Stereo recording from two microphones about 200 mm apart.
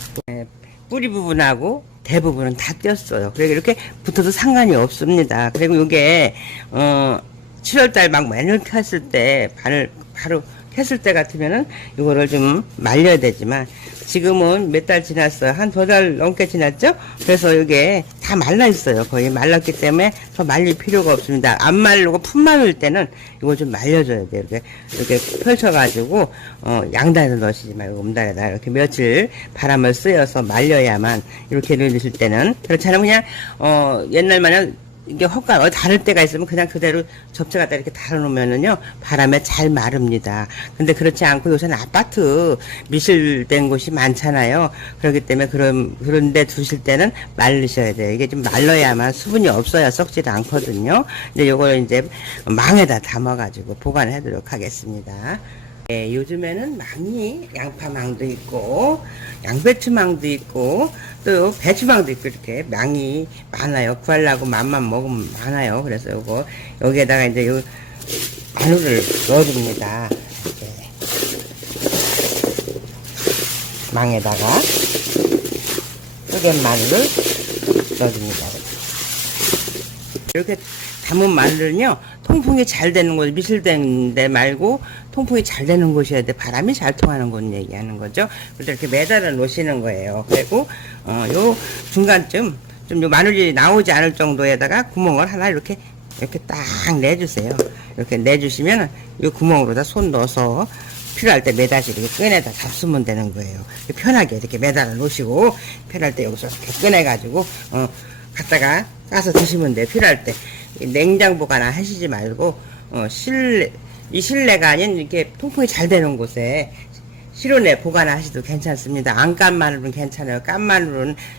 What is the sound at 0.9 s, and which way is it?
Speech, 45° left (ahead or behind).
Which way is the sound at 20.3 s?
50° left (ahead or behind).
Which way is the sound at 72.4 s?
10° left (ahead or behind).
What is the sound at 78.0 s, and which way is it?
Speech, 40° right (ahead or behind).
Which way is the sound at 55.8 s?
50° right (ahead or behind).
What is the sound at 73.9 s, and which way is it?
Speech, 35° right (ahead or behind).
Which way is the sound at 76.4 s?
25° right (ahead or behind).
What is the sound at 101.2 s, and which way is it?
Speech, 50° right (ahead or behind).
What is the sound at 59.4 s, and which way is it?
A woman's voice, 55° right (ahead or behind).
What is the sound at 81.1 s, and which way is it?
Speech, 50° right (ahead or behind).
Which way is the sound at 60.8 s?
50° right (ahead or behind).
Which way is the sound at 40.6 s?
50° left (ahead or behind).